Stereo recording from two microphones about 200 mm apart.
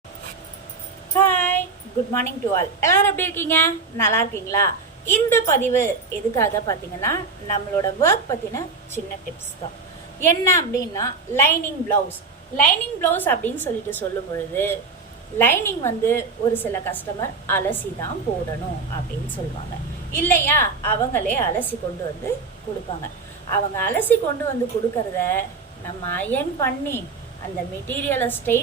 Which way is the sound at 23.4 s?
10° left (ahead or behind).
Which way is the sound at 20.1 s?
10° left (ahead or behind).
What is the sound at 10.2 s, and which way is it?
A woman's voice, 15° left (ahead or behind).